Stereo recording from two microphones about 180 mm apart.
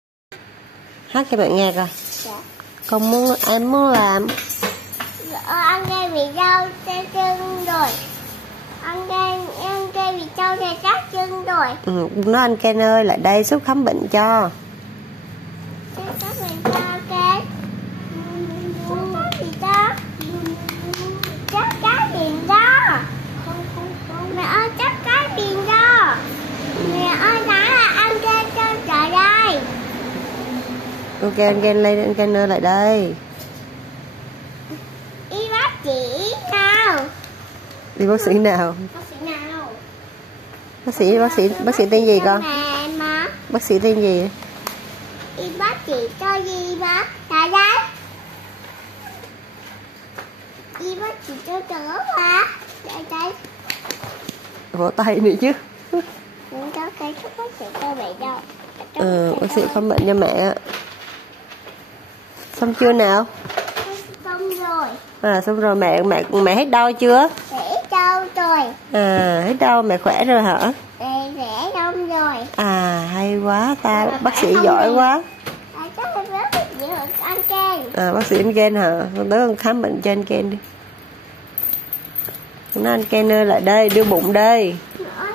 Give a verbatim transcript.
Hát cho bạn nghe coi. Dạ. Con muốn, em muốn làm. Dạ, ăn cây bị đau chân rồi. Ăn cây, ăn cây bị đau thì rát chân rồi. Ừ, nó anh Ken ơi, lại đây giúp khám bệnh cho. Khám bệnh cho Ken. Cái gì đó? Chắc cái gì đó? Mẹ ơi, chắc cái gì đó? Mẹ ơi, nãy là ăn Ken cho trở đây. Ok, anh Ken lên, anh Ken ơi lại đây. Đi bác sĩ nào? Đi bác sĩ nào? Bác sĩ nào? Bác sĩ, bác sĩ, bác sĩ tên gì con? Mà. Bác sĩ tên gì? Đi bác sĩ cho gì mà? Tại đây. Đi bác sĩ cho tớ mà. Tại đây. Vỗ tay nữa chứ. Không có cái thuốc bác sĩ cho mẹ đâu. Ừ, bác sĩ khám bệnh cho mẹ. Xong chưa nào? Xong rồi. À xong rồi, mẹ mẹ mẹ hết đau chưa? Hết đau rồi. À hết đau, mẹ khỏe rồi hả? Mẹ khỏe xong rồi. À hay quá ta, à, bác sĩ giỏi rồi. Quá. À chắc là bác sĩ anh Ken. À bác sĩ anh Ken hả? Con tới con khám bệnh cho anh Ken đi. Nó anh Ken ơi lại đây, đưa bụng đây.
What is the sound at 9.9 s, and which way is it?
A child's voice, 10° left (ahead or behind).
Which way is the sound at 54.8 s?
20° right (ahead or behind).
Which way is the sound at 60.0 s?
20° right (ahead or behind).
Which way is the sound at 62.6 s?
15° right (ahead or behind).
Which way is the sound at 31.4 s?
15° right (ahead or behind).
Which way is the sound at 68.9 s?
15° right (ahead or behind).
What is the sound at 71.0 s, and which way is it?
Child singing, 15° left (ahead or behind).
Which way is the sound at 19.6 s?
10° left (ahead or behind).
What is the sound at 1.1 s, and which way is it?
Speech, 30° right (ahead or behind).